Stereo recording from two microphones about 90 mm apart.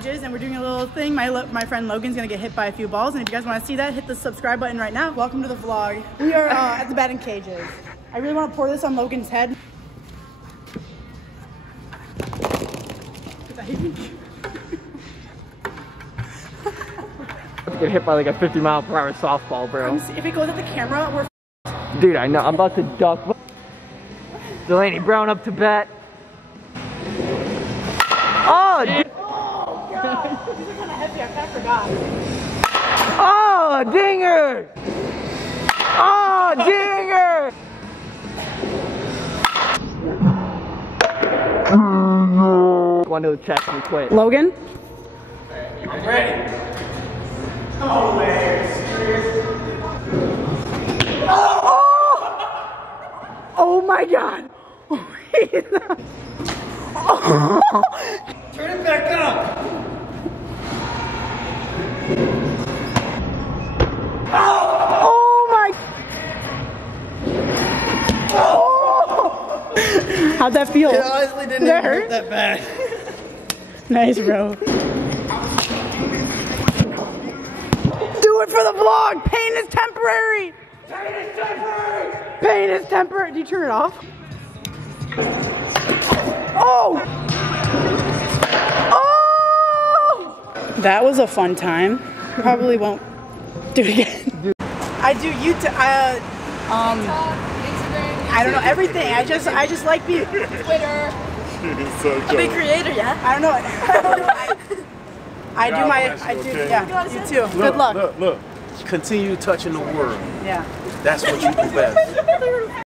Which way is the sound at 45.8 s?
20° right (ahead or behind).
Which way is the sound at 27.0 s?
15° right (ahead or behind).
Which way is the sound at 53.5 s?
15° right (ahead or behind).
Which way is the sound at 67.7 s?
20° left (ahead or behind).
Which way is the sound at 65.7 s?
20° left (ahead or behind).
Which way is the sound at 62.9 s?
20° right (ahead or behind).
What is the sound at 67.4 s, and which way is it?
Vehicle, 20° left (ahead or behind).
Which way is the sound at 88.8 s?
15° right (ahead or behind).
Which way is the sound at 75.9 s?
20° left (ahead or behind).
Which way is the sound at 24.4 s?
15° right (ahead or behind).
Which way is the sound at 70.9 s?
10° right (ahead or behind).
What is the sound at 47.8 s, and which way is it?
Choir, 20° right (ahead or behind).